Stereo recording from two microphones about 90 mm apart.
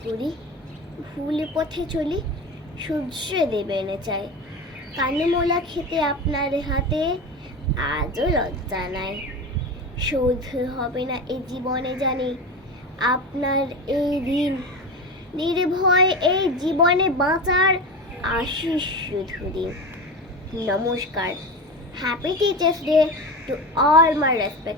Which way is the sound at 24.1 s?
40° right (ahead or behind).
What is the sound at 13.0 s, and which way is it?
A woman's voice, 55° right (ahead or behind).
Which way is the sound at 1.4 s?
55° right (ahead or behind).